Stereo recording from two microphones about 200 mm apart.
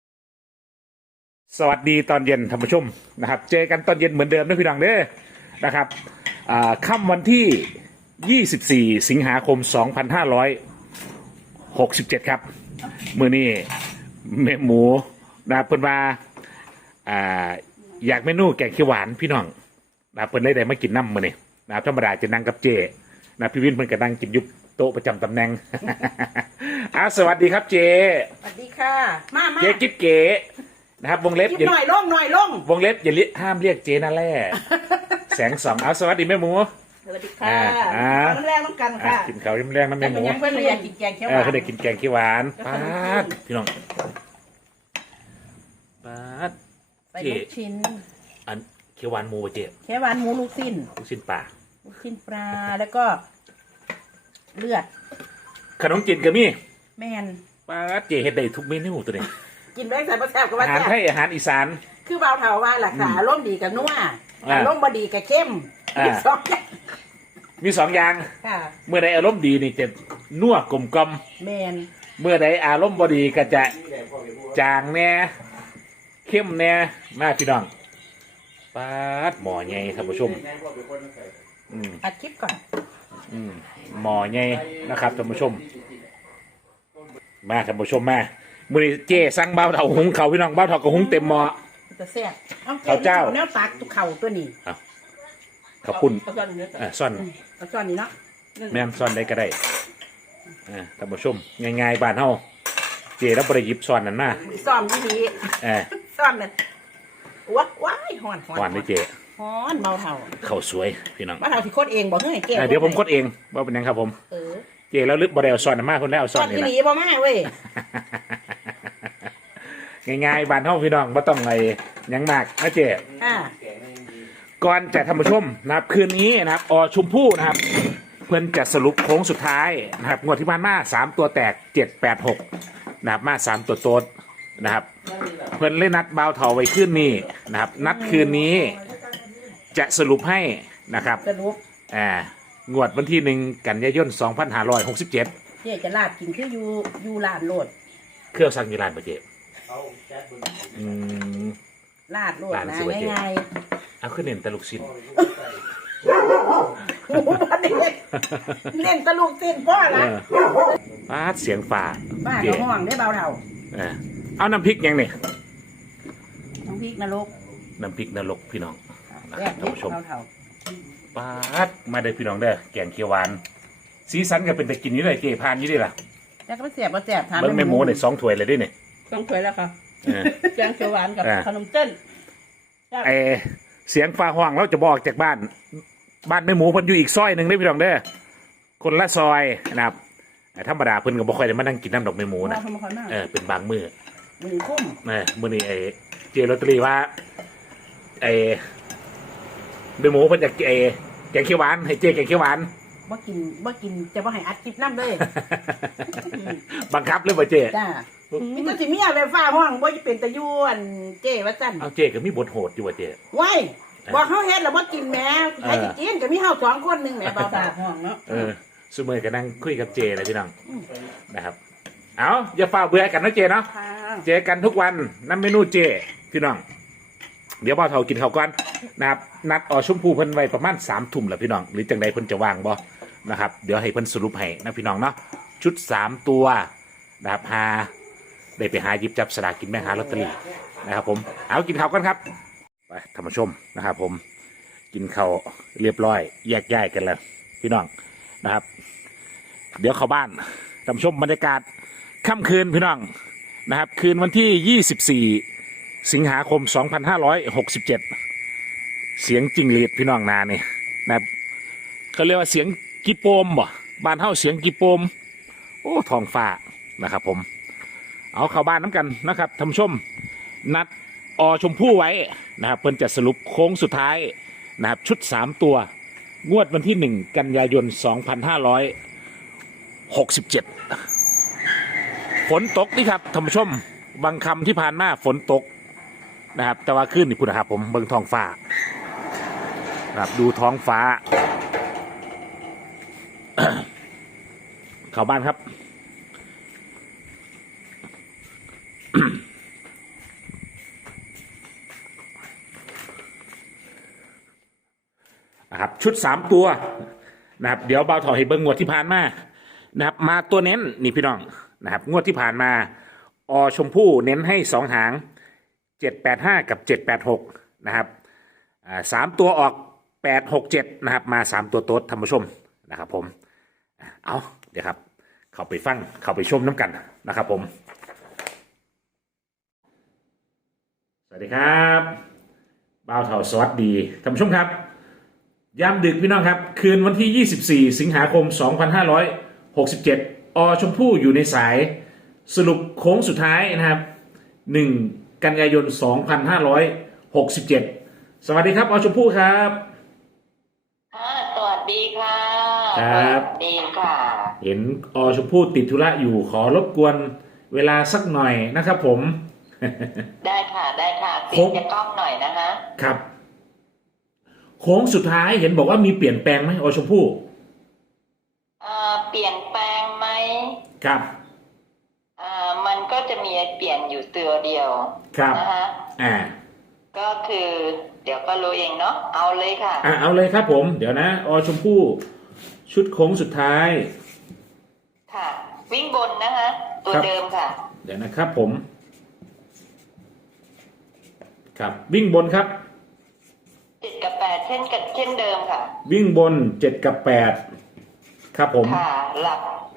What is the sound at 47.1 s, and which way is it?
A man's voice, centre (ahead or behind).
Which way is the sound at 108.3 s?
10° right (ahead or behind).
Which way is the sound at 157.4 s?
15° right (ahead or behind).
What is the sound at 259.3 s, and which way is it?
Speech, 15° right (ahead or behind).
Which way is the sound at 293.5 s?
30° right (ahead or behind).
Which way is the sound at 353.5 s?
15° right (ahead or behind).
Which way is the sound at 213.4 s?
20° right (ahead or behind).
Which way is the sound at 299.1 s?
30° right (ahead or behind).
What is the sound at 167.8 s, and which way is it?
Speech, 5° left (ahead or behind).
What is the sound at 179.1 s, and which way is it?
Speech, 60° right (ahead or behind).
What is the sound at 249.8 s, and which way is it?
Speech, 25° right (ahead or behind).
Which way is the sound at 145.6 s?
25° right (ahead or behind).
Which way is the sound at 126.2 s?
25° right (ahead or behind).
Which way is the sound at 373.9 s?
Centre (ahead or behind).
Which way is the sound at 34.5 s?
20° right (ahead or behind).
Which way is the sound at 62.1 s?
20° right (ahead or behind).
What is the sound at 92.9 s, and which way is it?
Speech, 5° left (ahead or behind).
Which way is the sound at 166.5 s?
10° right (ahead or behind).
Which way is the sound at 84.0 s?
Centre (ahead or behind).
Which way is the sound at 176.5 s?
5° right (ahead or behind).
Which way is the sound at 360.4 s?
15° left (ahead or behind).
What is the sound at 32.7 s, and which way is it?
Speech, centre (ahead or behind).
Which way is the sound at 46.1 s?
5° left (ahead or behind).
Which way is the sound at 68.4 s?
20° right (ahead or behind).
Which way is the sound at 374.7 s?
15° right (ahead or behind).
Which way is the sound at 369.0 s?
15° left (ahead or behind).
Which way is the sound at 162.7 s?
15° right (ahead or behind).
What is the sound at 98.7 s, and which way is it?
A man's voice, centre (ahead or behind).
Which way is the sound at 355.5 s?
10° left (ahead or behind).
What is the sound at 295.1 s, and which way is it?
A man's voice, 25° right (ahead or behind).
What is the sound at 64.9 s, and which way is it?
A woman's voice, 20° right (ahead or behind).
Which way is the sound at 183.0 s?
10° right (ahead or behind).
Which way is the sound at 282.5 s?
30° right (ahead or behind).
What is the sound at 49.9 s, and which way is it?
A woman's voice, 10° right (ahead or behind).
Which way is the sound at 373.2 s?
20° left (ahead or behind).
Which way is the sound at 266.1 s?
20° right (ahead or behind).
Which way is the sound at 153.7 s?
5° left (ahead or behind).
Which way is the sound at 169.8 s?
10° right (ahead or behind).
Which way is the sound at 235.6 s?
Centre (ahead or behind).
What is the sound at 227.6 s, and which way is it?
Speech, 10° right (ahead or behind).